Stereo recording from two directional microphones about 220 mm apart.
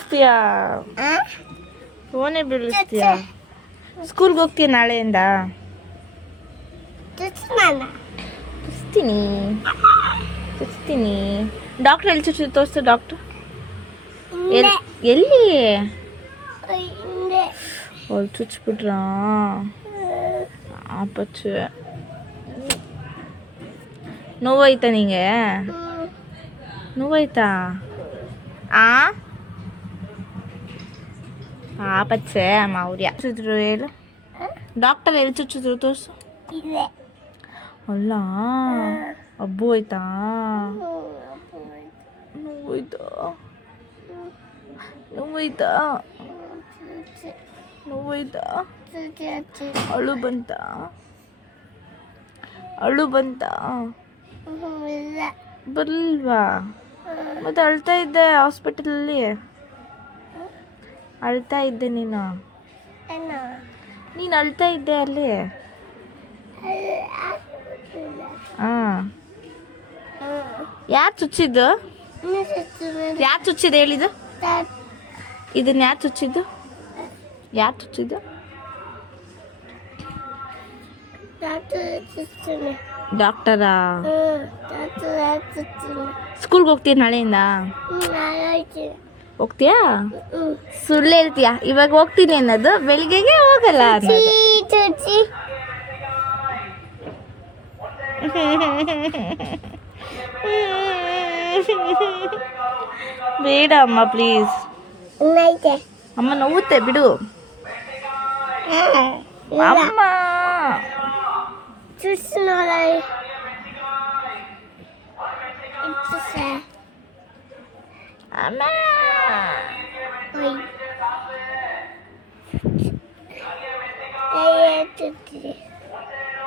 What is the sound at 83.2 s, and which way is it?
A woman's voice, 30° left (ahead or behind).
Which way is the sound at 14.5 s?
5° right (ahead or behind).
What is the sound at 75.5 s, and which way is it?
A woman's voice, 30° left (ahead or behind).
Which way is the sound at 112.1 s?
5° right (ahead or behind).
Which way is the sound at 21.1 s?
Centre (ahead or behind).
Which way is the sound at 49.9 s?
20° left (ahead or behind).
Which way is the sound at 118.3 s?
30° left (ahead or behind).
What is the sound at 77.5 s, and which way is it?
A woman's voice, 25° left (ahead or behind).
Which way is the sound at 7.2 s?
5° right (ahead or behind).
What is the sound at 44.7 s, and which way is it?
Speech, 15° left (ahead or behind).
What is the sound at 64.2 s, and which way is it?
A woman's voice, 20° left (ahead or behind).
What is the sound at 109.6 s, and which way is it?
Speech, 5° right (ahead or behind).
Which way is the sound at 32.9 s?
5° left (ahead or behind).